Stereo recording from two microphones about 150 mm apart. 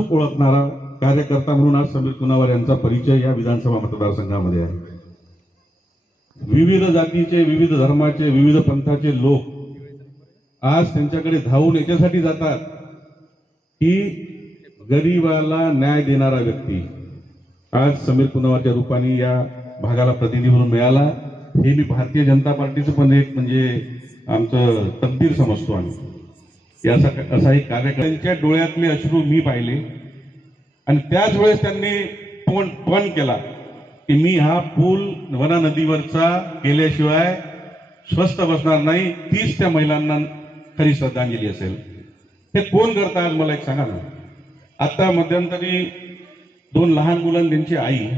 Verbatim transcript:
ओळखणारा कार्यकर्ता म्हणून आज समीर कुनावार यांचा परिचय या विधानसभा मतदारसंघामध्ये आहे। विविध जातीचे, विविध धर्माचे, विविध पंथाचे लोक आज त्यांच्याकडे धावून याच्यासाठी जातात की गरीबाला न्याय देणारा व्यक्ती आज समीर कुनावारच्या रूपाने या भागाला प्रतिनिधी म्हणून मिळाला। हे मी भारतीय जनता पार्टीचं पण एक म्हणजे आमचं तकदीर समजतो आम्ही। याचा असा एक कार्यकर्त्यांच्या डोळ्यातले अश्रू मी पाहिले आणि त्याच वेळेस त्यांनी पण पण केला की मी हा पूल वना नदीवरचा केल्याशिवाय स्वस्थ बसणार नाही। तीच त्या महिलांना खरी श्रद्धांजली असेल। हे कोण करता आज मला एक सांगा ना। आता मध्यंतरी दोन लहान मुलं त्यांची आई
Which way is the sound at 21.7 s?
15° left (ahead or behind).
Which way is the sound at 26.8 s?
20° left (ahead or behind).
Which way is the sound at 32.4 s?
25° left (ahead or behind).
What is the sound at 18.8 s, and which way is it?
A man's voice, 25° left (ahead or behind).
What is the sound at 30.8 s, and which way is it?
A man's voice, 25° left (ahead or behind).